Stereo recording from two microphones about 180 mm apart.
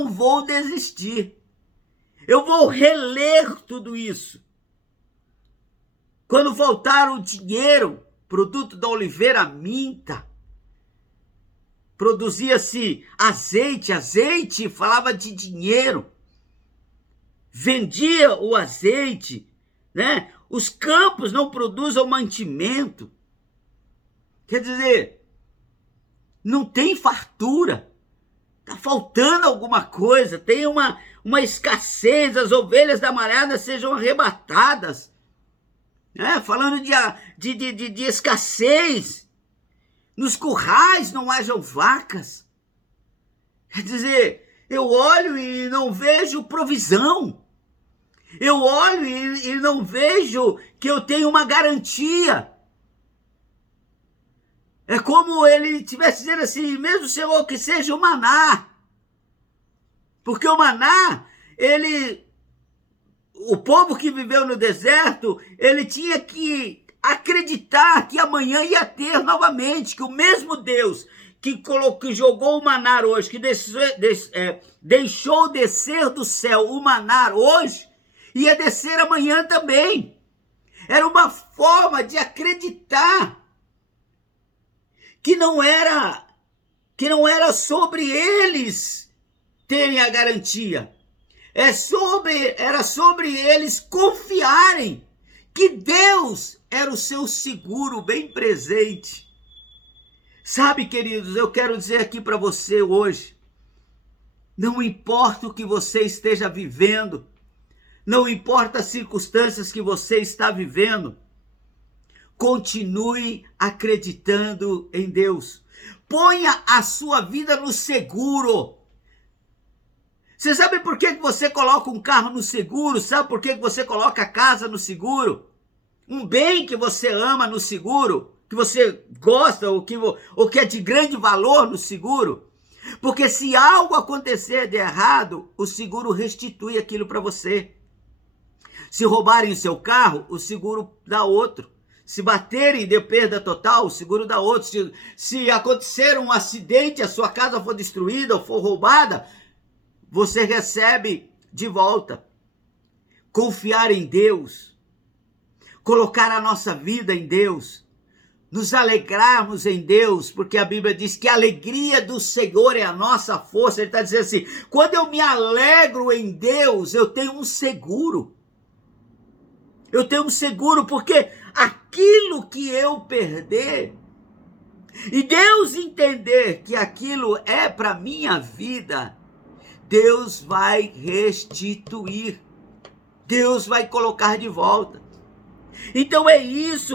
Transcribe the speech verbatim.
vou desistir. Eu vou reler tudo isso. Quando faltar o dinheiro, produto da oliveira minta, produzia-se azeite, azeite, falava de dinheiro. Vendia o azeite, né? Os campos não produzem o mantimento. Quer dizer, não tem fartura. Está faltando alguma coisa, tem uma, uma escassez, as ovelhas da malhada sejam arrebatadas. É, falando de, de, de, de, de escassez, nos currais não hajam vacas. Quer dizer, eu olho e não vejo provisão. Eu olho e, e não vejo que eu tenho uma garantia. É como ele estivesse dizendo assim, mesmo Senhor, que seja o maná. Porque o maná, ele, o povo que viveu no deserto, ele tinha que acreditar que amanhã ia ter novamente, que o mesmo Deus que, colocou, que jogou o maná hoje, que deixou, é, deixou descer do céu o maná hoje, ia descer amanhã também. Era uma forma de acreditar que não era, que não era sobre eles terem a garantia. É sobre, era sobre eles confiarem que Deus era o seu seguro bem presente. Sabe, queridos, eu quero dizer aqui para você hoje, não importa o que você esteja vivendo, não importa as circunstâncias que você está vivendo, continue acreditando em Deus. Ponha a sua vida no seguro. Você sabe por que você coloca um carro no seguro? Sabe por que você coloca a casa no seguro? Um bem que você ama no seguro? Que você gosta ou que, ou que é de grande valor no seguro? Porque se algo acontecer de errado, o seguro restitui aquilo para você. Se roubarem o seu carro, o seguro dá outro. Se baterem de perda total, o seguro dá outro. Se, se acontecer um acidente, a sua casa for destruída ou for roubada, você recebe de volta. Confiar em Deus, colocar a nossa vida em Deus, nos alegrarmos em Deus, porque a Bíblia diz que a alegria do Senhor é a nossa força. Ele está dizendo assim, quando eu me alegro em Deus, eu tenho um seguro. Eu tenho um seguro porque aquilo que eu perder, e Deus entender que aquilo é para minha vida, Deus vai restituir. Deus vai colocar de volta. Então é isso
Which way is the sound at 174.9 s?
15° left (ahead or behind).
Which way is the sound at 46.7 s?
15° left (ahead or behind).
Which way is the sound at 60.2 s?
15° left (ahead or behind).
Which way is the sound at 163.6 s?
15° left (ahead or behind).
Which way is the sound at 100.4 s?
15° left (ahead or behind).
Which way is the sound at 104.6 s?
15° left (ahead or behind).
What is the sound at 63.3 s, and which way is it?
A man's voice, 15° left (ahead or behind).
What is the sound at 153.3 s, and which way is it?
Speech, 20° left (ahead or behind).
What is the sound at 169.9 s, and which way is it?
Speech, 15° left (ahead or behind).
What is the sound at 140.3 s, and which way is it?
Speech, 15° left (ahead or behind).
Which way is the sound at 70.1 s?
15° left (ahead or behind).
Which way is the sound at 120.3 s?
15° left (ahead or behind).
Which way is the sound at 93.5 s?
15° left (ahead or behind).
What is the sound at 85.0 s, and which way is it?
Speech, 15° left (ahead or behind).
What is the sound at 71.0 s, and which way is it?
Speech, 10° left (ahead or behind).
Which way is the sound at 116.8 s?
20° left (ahead or behind).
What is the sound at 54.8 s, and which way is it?
A man's voice, 15° left (ahead or behind).